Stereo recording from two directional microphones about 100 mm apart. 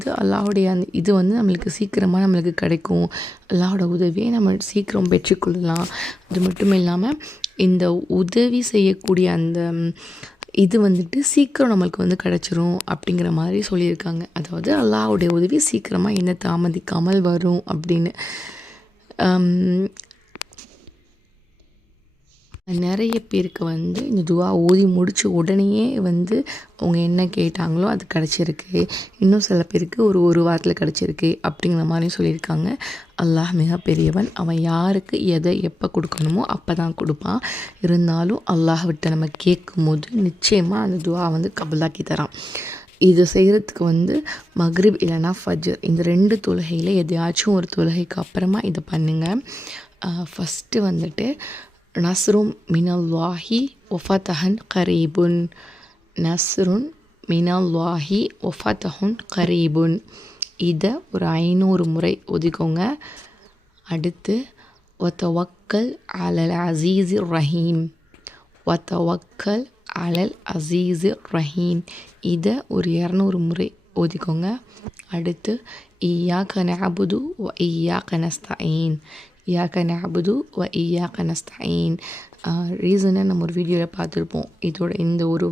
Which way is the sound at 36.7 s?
15° left (ahead or behind).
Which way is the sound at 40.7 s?
25° right (ahead or behind).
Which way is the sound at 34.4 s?
Centre (ahead or behind).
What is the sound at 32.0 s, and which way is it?
Speech, 5° left (ahead or behind).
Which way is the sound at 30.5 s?
30° right (ahead or behind).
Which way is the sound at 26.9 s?
25° right (ahead or behind).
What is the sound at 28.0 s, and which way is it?
Speech, 20° right (ahead or behind).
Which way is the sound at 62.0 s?
5° right (ahead or behind).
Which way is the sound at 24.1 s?
50° right (ahead or behind).